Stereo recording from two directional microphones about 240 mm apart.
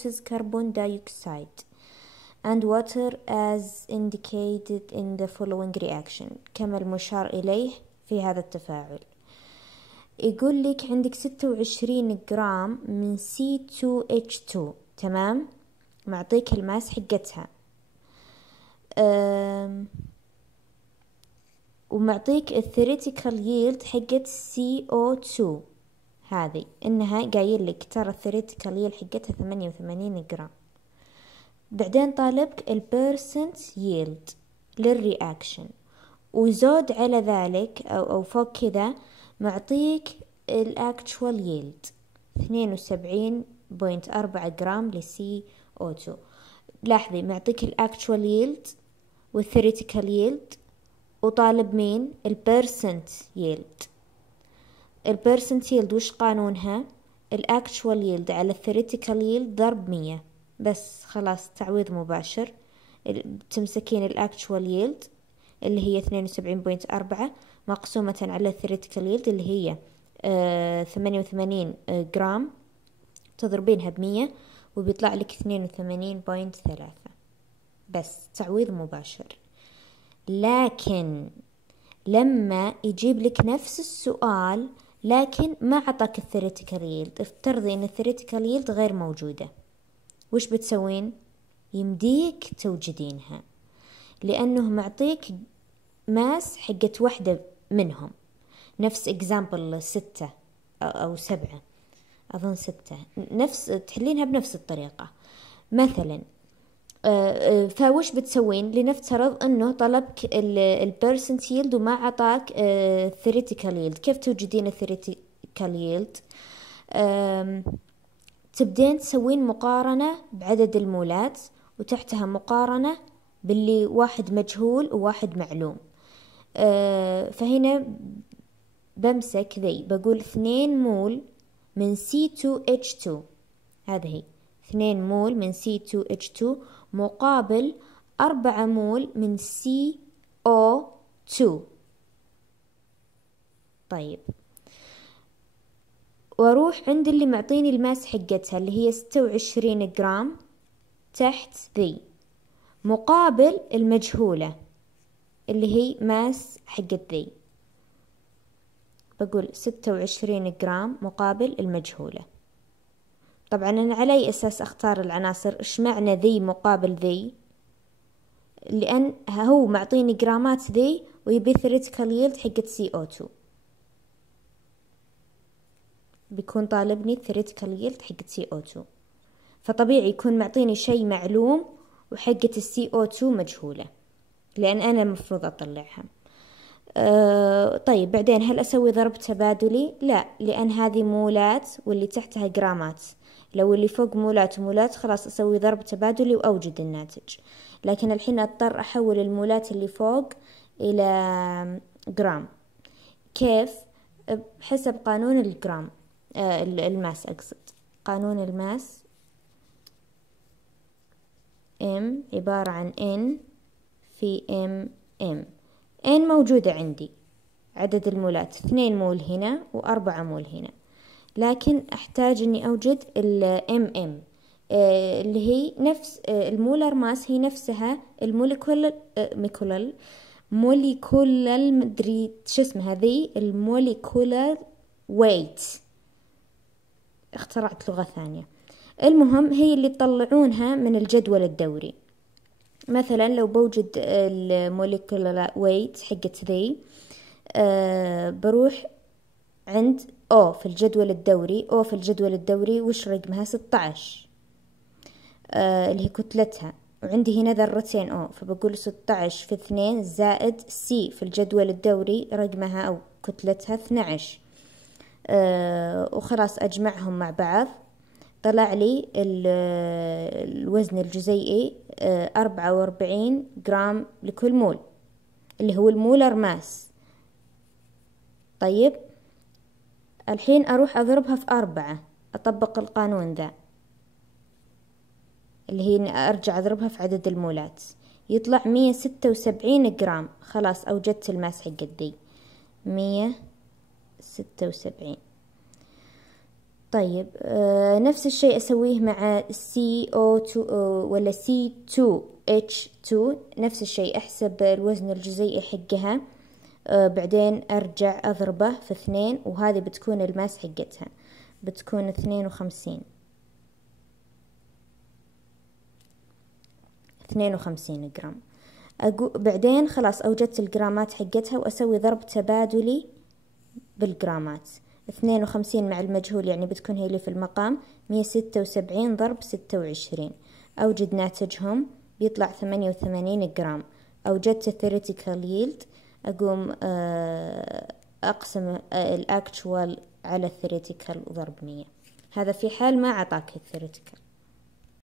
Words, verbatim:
is carbon dioxide and water as indicated in the following reaction كما المشار إليه في هذا التفاعل. يقول لك عندك ستة وعشرين جرام من سي تو إتش تو، تمام، معطيك الماس حقتها، ومعطيك الثيوريتيكال ييلد حقت سي أو تو، هذه إنها قايل لك ترى الثيوريتيكال ييلد حقتها ثمانية وثمانين جرام. بعدين طالبك البيرسنت ييلد للرياكشن، وزود على ذلك أو أو فوق كذا معطيك الأكتشوال ييلد اثنين وسبعين بوينت أربعة جرام لسي أو تو. لاحظي معطيك الأكتشوال ييلد والثيوريتيكال ييلد، وطالب مين؟ البيرسنت ييلد. البيرسنت ييلد وش قانونها؟ الأكتشوال ييلد على الثيوريتيكال ييلد ضرب مية، بس خلاص تعويض مباشر. تمسكين الأكتشوال ييلد اللي هي اثنين وسبعين بوينت أربعة مقسومة على الثيوريتيكال ييلد اللي هي آه ثمانية وثمانين جرام، تضربينها بمية وبيطلع لك اثنين وثمانين بوينت ثلاثة، بس تعويض مباشر. لكن لما يجيب لك نفس السؤال لكن ما عطاك الثيوريتيكال ييلد، افترضي ان الثيوريتيكال ييلد غير موجودة، وش بتسوين؟ يمديك توجدينها، لأنه معطيك ماس حقت واحدة منهم، نفس إكزامبل ستة أو سبعة، أظن ستة، نفس تحلينها بنفس الطريقة مثلا. فوش بتسوين؟ لنفترض أنه طلبك البيرسنت ييلد وما عطاك الثيوريتيكال ييلد، كيف توجدين الثيوريتيكال ييلد؟ تبدين تسوين مقارنة بعدد المولات وتحتها مقارنة باللي واحد مجهول وواحد معلوم. أه فهنا بمسك ذي بقول اثنين مول من سي تو إتش تو، هذه هي اثنين مول من سي تو إتش تو مقابل أربعة مول من سي أو تو. طيب واروح عند اللي معطيني الماس حقتها اللي هي ستة وعشرين جرام تحت ذي مقابل المجهولة اللي هي ماس حقت ذي، بقول ستة وعشرين جرام مقابل المجهولة. طبعا أنا على أي أساس أختار العناصر؟ إيش معنى ذي مقابل ذي؟ لأن هو معطيني جرامات ذي ويبي ثيوريتيكال ييلد حقت سي أو تو، بيكون طالبني الثيوريتيكال ييلد حقت سي أو تو، فطبيعي يكون معطيني شيء معلوم وحقة السي أو تو مجهولة. لأن أنا المفروض أطلعها. أه طيب بعدين هل أسوي ضرب تبادلي؟ لا، لأن هذه مولات واللي تحتها جرامات. لو اللي فوق مولات ومولات خلاص أسوي ضرب تبادلي وأوجد الناتج، لكن الحين أضطر أحول المولات اللي فوق إلى جرام. كيف؟ بحسب قانون الجرام أه الماس، أقصد قانون الماس. M عبارة عن N في M M. N موجودة عندي عدد المولات، اثنين مول هنا وأربعة مول هنا، لكن أحتاج إني أوجد ال M M اللي هي نفس المولر ماس، هي نفسها الموليكول ميكولال موليكولال مدري شو اسمها ذي الموليكولار ويت. اخترعت لغة ثانية. المهم هي اللي تطلعونها من الجدول الدوري. مثلا لو بوجد الموليكولار ويت حقت ذي أه بروح عند O في الجدول الدوري. O في الجدول الدوري وش رقمها؟ ستة عشر أه اللي هي كتلتها، وعندي هنا ذرتين O، فبقول ستة عشر في اثنين زائد C في الجدول الدوري رقمها أو كتلتها اثنى عشر أه وخلاص أجمعهم مع بعض طلع لي الوزن الجزيئي أربعة وأربعين جرام لكل مول اللي هو المولر ماس. طيب الحين أروح أضربها في أربعة، أطبق القانون ذا اللي هي أرجع أضربها في عدد المولات، يطلع مية ستة وسبعين جرام. خلاص أوجدت الماس حق دي مية ستة وسبعين. طيب آه نفس الشيء أسويه مع سي أو تو ولا سي تو إتش تو، نفس الشيء أحسب الوزن الجزيئي حقها آه بعدين أرجع أضربه في اثنين، وهذه بتكون الماس حقتها بتكون اثنين وخمسين اثنين وخمسين جرام. بعدين خلاص أوجدت الجرامات حقتها وأسوي ضرب تبادلي بالجرامات. اثنين وخمسين مع المجهول يعني بتكون هي اللي في المقام، مية ستة وسبعين ضرب ستة وعشرين، أوجد ناتجهم بيطلع ثمانية وثمانين جرام. أوجدت theoretical yield، أقوم أقسم الأكتوال على theoretical وضرب مية. هذا في حال ما أعطاك theoretical.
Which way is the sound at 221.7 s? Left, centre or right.
Centre.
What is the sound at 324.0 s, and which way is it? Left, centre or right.
Speech, right.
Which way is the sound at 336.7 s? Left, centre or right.
Right.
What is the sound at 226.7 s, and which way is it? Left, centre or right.
A woman's voice, right.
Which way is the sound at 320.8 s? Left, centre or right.
Centre.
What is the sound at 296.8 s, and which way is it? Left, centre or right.
A woman's voice, right.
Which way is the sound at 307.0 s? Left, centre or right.
Centre.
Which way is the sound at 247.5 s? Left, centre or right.
Right.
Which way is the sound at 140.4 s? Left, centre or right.
Centre.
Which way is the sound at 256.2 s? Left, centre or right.
Right.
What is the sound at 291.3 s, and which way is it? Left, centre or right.
A woman's voice, right.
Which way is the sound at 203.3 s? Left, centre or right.
Right.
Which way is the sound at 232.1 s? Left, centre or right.
Centre.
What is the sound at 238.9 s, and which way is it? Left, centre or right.
Speech, right.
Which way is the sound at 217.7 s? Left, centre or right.
Right.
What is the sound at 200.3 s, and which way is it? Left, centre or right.
Speech, right.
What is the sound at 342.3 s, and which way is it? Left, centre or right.
A woman's voice, right.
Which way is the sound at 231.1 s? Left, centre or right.
Right.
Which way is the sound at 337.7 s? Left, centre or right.
Right.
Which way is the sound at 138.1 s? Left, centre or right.
Centre.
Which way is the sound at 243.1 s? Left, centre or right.
Right.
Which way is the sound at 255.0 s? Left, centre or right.
Right.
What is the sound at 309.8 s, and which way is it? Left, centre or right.
Speech, centre.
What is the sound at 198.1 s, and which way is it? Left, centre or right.
A woman's voice, right.